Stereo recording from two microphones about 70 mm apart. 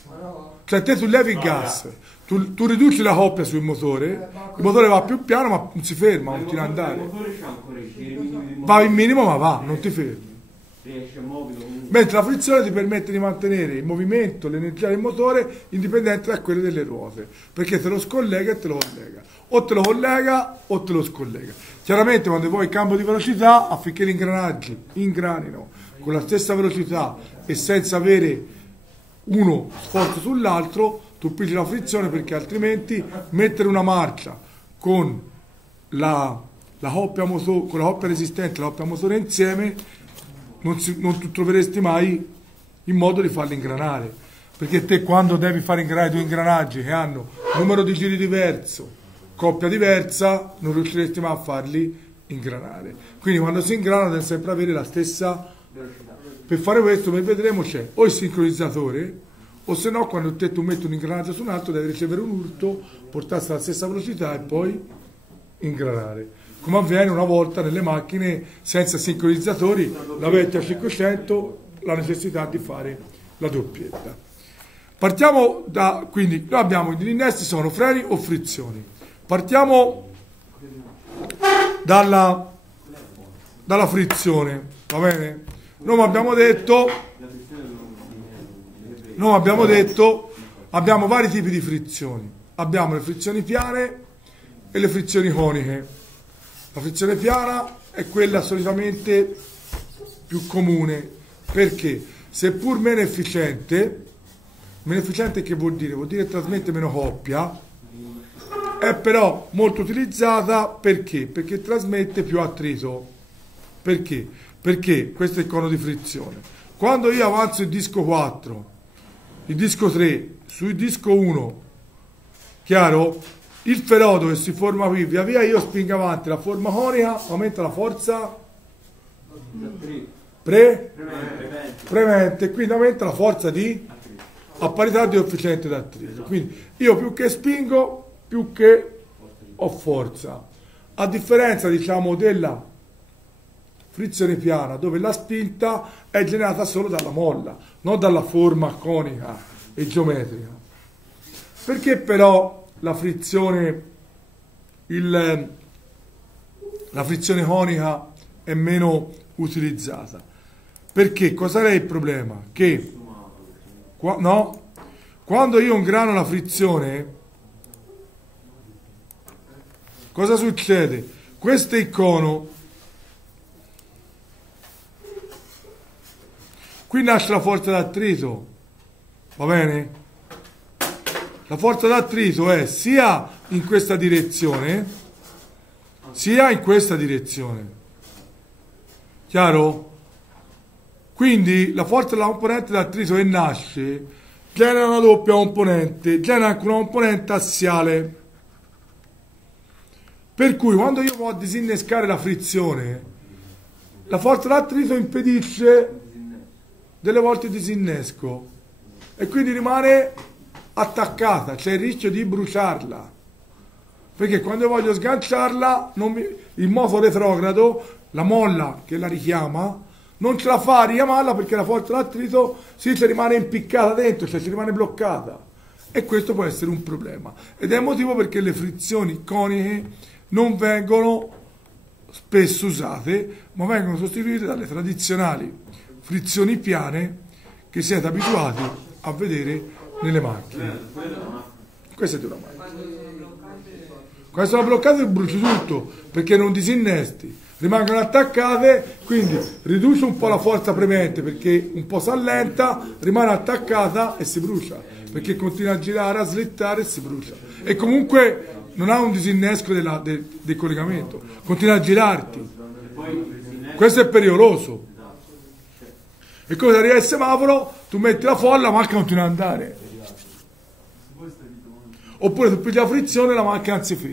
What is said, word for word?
Cioè te tu levi il gas, tu, tu riduci la coppia sul motore, il motore va più piano ma non si ferma, continua ad andare. Va in minimo ma va, non ti fermi. Mentre la frizione ti permette di mantenere il movimento, l'energia del motore indipendente da quelle delle ruote, perché te lo scollega e te lo collega, o te lo collega o te lo scollega. Chiaramente quando vuoi cambio di velocità, affinché gli ingranaggi ingranino con la stessa velocità e senza avere uno sforzo sull'altro, tu pigli la frizione, perché altrimenti mettere una marcia con la, la coppia motore, con la coppia resistente e la coppia motore insieme Non, si, non tu troveresti mai il modo di farli ingranare, perché te quando devi fare ingranare due ingranaggi che hanno numero di giri diverso, coppia diversa, non riusciresti mai a farli ingranare. Quindi quando si ingranano devi sempre avere la stessa velocità. Per fare questo, come vedremo, c'è o il sincronizzatore, o se no quando te tu metti un ingranaggio su un altro devi ricevere un urto, portarsi alla stessa velocità e poi ingranare, come avviene una volta nelle macchine senza sincronizzatori, la vecchia cinquecento, la necessità di fare la doppietta. Partiamo da, quindi, noi abbiamo gli innesti, sono freni o frizioni. Partiamo dalla, dalla frizione, va bene? Noi abbiamo detto, noi abbiamo detto, abbiamo vari tipi di frizioni. Abbiamo le frizioni piane e le frizioni coniche. La frizione piana è quella solitamente più comune, perché seppur meno efficiente, meno efficiente che vuol dire? Vuol dire che trasmette meno coppia, è però molto utilizzata perché? Perché trasmette più attrito. Perché? Perché questo è il cono di frizione. Quando io avanzo il disco quattro, il disco tre, sul disco uno, chiaro? Il ferodo che si forma qui, via via io spingo avanti la forma conica, aumenta la forza pre premente, quindi aumenta la forza di a parità di coefficiente d'attrito. Quindi io più che spingo, più che ho forza. A differenza, diciamo, della frizione piana, dove la spinta è generata solo dalla molla, non dalla forma conica e geometrica. Perché però la frizione, il, la frizione conica è meno utilizzata? Perché cosa è il problema? Che qua, no, quando io ingrano la frizione, cosa succede? Questo è il cono, qui nasce la forza d'attrito, va bene? La forza d'attrito è sia in questa direzione, sia in questa direzione. Chiaro? Quindi la forza della componente d'attrito che nasce genera una doppia componente, genera anche una componente assiale. Per cui quando io vado a disinnescare la frizione, la forza d'attrito impedisce delle volte il disinnesco e quindi rimane attaccata, c'è il rischio di bruciarla, perché quando voglio sganciarla non mi, il moto retrogrado, la molla che la richiama, non ce la fa a richiamarla perché la forza d'attrito si sì, rimane impiccata dentro, cioè si rimane bloccata, e questo può essere un problema, ed è il motivo perché le frizioni coniche non vengono spesso usate, ma vengono sostituite dalle tradizionali frizioni piane che siete abituati a vedere nelle macchine. Questa è di una macchina. Quando sono bloccate bruci tutto, perché non disinnesti, rimangono attaccate, quindi riduce un po' la forza premente perché un po' si allenta, rimane attaccata e si brucia, perché continua a girare, a slittare e si brucia, e comunque non ha un disinnesco della, de, del collegamento, continua a girarti, questo è pericoloso. E come se arriva il semaforo, tu metti la folla, la macchina continua ad andare. Oppure tu pigli la frizione e la macchina non si ferma.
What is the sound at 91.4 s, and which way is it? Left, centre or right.
A man's voice, centre.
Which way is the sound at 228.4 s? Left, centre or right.
Centre.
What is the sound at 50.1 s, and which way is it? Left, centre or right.
A man's voice, centre.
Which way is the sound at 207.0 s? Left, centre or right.
Centre.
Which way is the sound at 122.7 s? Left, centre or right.
Centre.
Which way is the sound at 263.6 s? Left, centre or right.
Centre.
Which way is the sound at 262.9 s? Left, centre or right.
Centre.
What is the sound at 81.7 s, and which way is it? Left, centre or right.
Speech, centre.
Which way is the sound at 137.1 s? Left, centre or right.
Centre.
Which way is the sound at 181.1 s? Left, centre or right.
Centre.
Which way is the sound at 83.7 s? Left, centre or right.
Centre.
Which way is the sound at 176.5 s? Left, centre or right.
Centre.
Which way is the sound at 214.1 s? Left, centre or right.
Centre.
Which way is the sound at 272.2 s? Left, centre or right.
Centre.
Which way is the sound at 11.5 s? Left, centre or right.
Centre.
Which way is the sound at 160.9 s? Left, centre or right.
Centre.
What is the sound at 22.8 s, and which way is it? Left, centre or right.
A man's voice, centre.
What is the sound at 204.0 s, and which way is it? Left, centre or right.
Speech, centre.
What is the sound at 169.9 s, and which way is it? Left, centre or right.
A man's voice, centre.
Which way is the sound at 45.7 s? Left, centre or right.
Centre.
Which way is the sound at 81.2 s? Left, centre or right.
Centre.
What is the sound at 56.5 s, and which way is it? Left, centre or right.
A man's voice, centre.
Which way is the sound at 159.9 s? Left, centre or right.
Centre.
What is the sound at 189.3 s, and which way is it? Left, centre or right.
Speech, centre.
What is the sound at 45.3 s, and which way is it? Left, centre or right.
A man's voice, right.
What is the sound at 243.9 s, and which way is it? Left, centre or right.
A man's voice, centre.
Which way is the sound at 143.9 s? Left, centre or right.
Centre.